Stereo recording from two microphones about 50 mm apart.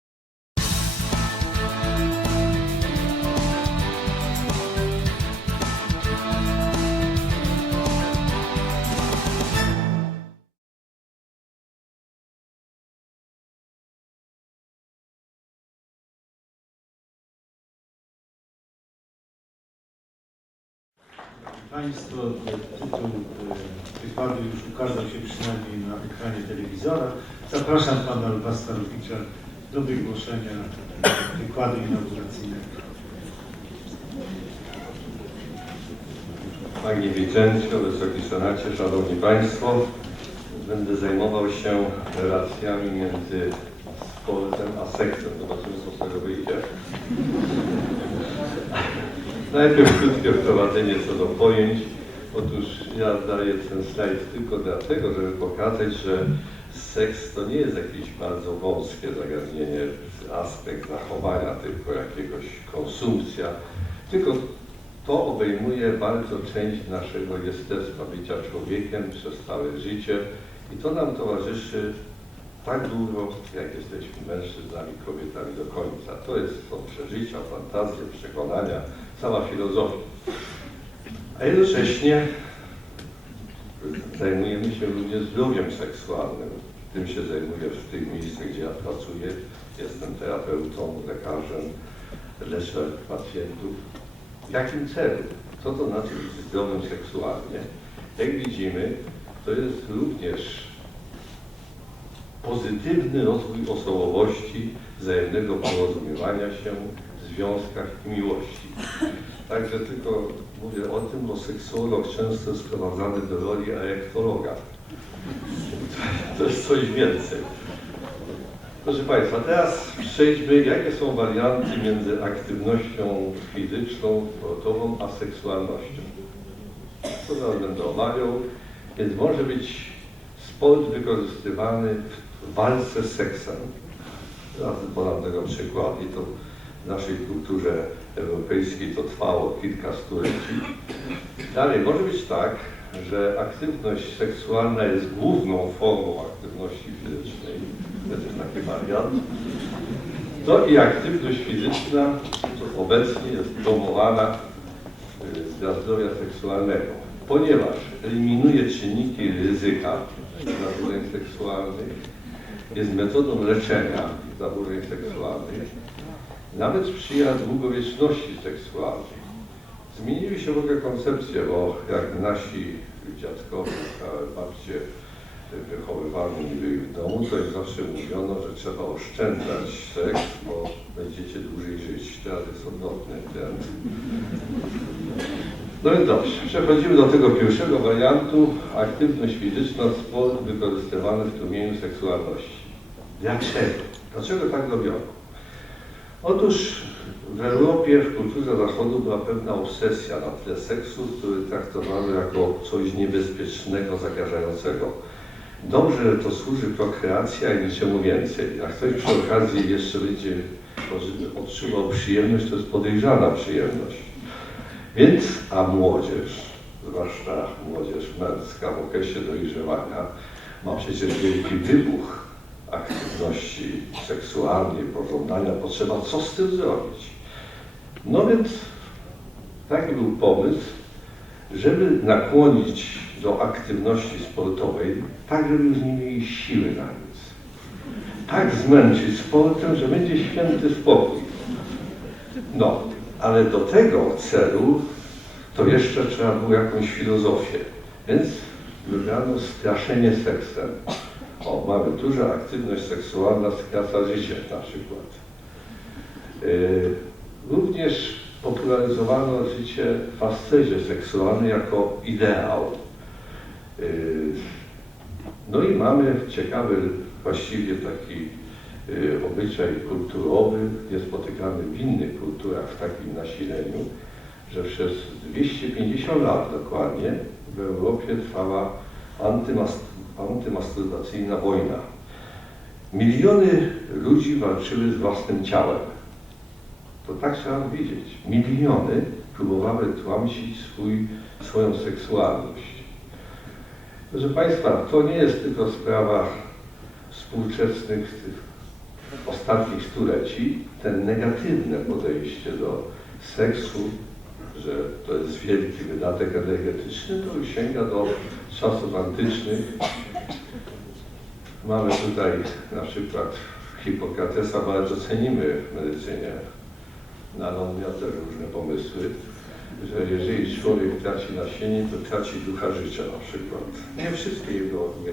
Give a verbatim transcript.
Państwo, tytuł tych wady już ukazał się przynajmniej na ekranie telewizora. Zapraszam pana Lwa Starowicza do wygłoszenia wykładu inauguracyjnego. Panie Wicencjo, Wysoki Senacie, Szanowni Państwo, będę zajmował się relacjami między sportem a seksem. Zobaczymy, co z tego wyjdzie. Najpierw krótkie wprowadzenie co do pojęć. Otóż ja daję ten slajd tylko dlatego, żeby pokazać, że seks to nie jest jakieś bardzo wąskie zagadnienie, aspekt zachowania, tylko jakiegoś konsumpcja, tylko to obejmuje bardzo część naszego jestestwa, bycia człowiekiem przez całe życie i to nam towarzyszy tak długo, jak jesteśmy mężczyznami, kobietami do końca. To jest, są przeżycia, fantazje, przekonania, cała filozofia. A jednocześnie zajmujemy się również zdrowiem seksualnym. Tym się zajmuję w tych miejscach, gdzie ja pracuję. Jestem terapeutą, lekarzem, leczę pacjentów. W jakim celu? Co to znaczy być zdrowym seksualnie? Jak widzimy, to jest również pozytywny rozwój osobowości, wzajemnego porozumiewania się w związkach i miłości. Także tylko mówię o tym, bo seksuolog często jest sprowadzany do roli erektologa. To jest coś więcej. Proszę Państwa, teraz przejdźmy, jakie są warianty między aktywnością fizyczną, sportową, a seksualnością. To zaraz będę omawiał, więc może być sport wykorzystywany w walce z seksem. Zaraz podam tego przykład i to w naszej kulturze europejskiej to trwało kilka stuleci. Dalej, może być tak, że aktywność seksualna jest główną formą aktywności fizycznej. To jest taki wariant. No i aktywność fizyczna to obecnie jest promowana dla zdrowia seksualnego, ponieważ eliminuje czynniki ryzyka zaburzeń seksualnych, jest metodą leczenia zaburzeń seksualnych, nawet sprzyja długowieczności seksualnej. Zmieniły się w ogóle koncepcje, bo jak nasi dziadkowie, babcie wychowywany w domu, to zawsze mówiono, że trzeba oszczędzać seks, bo będziecie dłużej żyć. Teraz jest odwrotny ten. No więc dobrze, przechodzimy do tego pierwszego wariantu. Aktywność fizyczna, sport wykorzystywany w tłumieniu seksualności. Dlaczego? Dlaczego tak robiono? Otóż w Europie, w kulturze zachodu była pewna obsesja na tle seksu, który traktowano jako coś niebezpiecznego, zagrażającego. Dobrze, że to służy prokreacji, a niczemu więcej. Jak ktoś przy okazji jeszcze będzie odczuwał przyjemność, to jest podejrzana przyjemność. Więc, a młodzież, zwłaszcza młodzież męska w okresie dojrzewania, ma przecież wielki wybuch aktywności seksualnej, pożądania, potrzeba co z tym zrobić. No więc taki był pomysł, żeby nakłonić do aktywności sportowej, tak żeby już nie mieli siły na nic. Tak zmęczyć sportem, że będzie święty spokój. No, ale do tego celu to jeszcze trzeba było jakąś filozofię. Więc wybrano straszenie seksem. O, mamy duża aktywność seksualna skraca życie na przykład. Yy, również popularyzowano życie w fascezie seksualnej jako ideał. Yy, no i mamy ciekawy właściwie taki yy, obyczaj kulturowy, niespotykany w innych kulturach w takim nasileniu, że przez dwieście pięćdziesiąt lat dokładnie w Europie trwała antymasturbacja. antymasturbacyjna wojna. Miliony ludzi walczyły z własnym ciałem. To tak trzeba widzieć. Miliony próbowały tłamsić swój, swoją seksualność. Proszę Państwa, to nie jest tylko sprawa współczesnych, tych ostatnich stuleci. Ten negatywne podejście do seksu, że to jest wielki wydatek energetyczny, to już sięga do czasów antycznych. Mamy tutaj na przykład Hipokratesa, bardzo cenimy w medycynie, no, ale on miał też różne pomysły, że jeżeli człowiek traci nasienie, to traci ducha życia na przykład. Nie wszystkie jego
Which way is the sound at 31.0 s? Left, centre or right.
Left.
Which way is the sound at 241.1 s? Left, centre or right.
Centre.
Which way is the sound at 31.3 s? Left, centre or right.
Centre.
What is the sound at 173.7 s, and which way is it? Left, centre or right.
A man's voice, centre.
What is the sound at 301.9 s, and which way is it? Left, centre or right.
A man's voice, centre.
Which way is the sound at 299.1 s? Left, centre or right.
Centre.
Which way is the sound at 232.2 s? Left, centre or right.
Centre.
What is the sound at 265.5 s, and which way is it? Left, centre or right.
A man's voice, centre.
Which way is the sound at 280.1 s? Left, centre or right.
Centre.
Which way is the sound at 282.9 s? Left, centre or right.
Centre.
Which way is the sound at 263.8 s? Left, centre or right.
Centre.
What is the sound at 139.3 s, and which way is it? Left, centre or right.
A man's voice, centre.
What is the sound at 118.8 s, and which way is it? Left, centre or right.
A man's voice, centre.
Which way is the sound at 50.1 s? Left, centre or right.
Centre.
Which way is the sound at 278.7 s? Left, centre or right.
Centre.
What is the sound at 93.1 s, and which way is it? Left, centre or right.
Speech, centre.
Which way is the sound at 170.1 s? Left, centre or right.
Centre.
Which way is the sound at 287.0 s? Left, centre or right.
Centre.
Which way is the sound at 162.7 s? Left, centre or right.
Centre.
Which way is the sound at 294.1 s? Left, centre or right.
Centre.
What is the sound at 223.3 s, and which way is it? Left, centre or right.
A man's voice, centre.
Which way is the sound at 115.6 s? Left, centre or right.
Centre.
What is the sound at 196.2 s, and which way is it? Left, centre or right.
A man's voice, centre.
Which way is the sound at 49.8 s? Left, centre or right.
Left.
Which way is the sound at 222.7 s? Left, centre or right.
Centre.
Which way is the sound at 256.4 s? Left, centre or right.
Centre.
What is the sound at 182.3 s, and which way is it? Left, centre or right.
A man's voice, centre.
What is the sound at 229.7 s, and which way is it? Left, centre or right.
A man's voice, centre.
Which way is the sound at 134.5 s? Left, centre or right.
Centre.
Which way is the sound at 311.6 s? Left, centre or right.
Centre.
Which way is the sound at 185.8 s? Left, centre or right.
Centre.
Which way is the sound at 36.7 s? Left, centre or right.
Centre.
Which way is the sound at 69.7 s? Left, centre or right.
Centre.